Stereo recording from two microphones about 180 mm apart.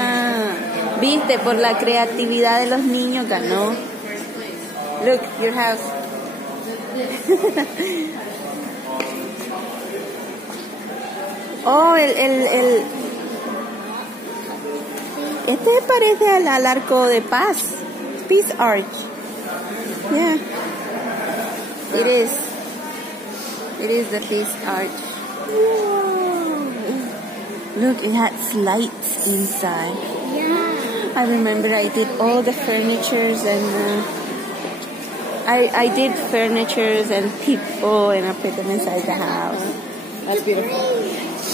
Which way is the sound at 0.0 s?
20° right (ahead or behind).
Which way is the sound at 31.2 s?
20° right (ahead or behind).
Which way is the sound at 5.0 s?
15° right (ahead or behind).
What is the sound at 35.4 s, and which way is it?
A woman's voice, 15° right (ahead or behind).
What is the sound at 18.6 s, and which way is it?
A woman's voice, 15° right (ahead or behind).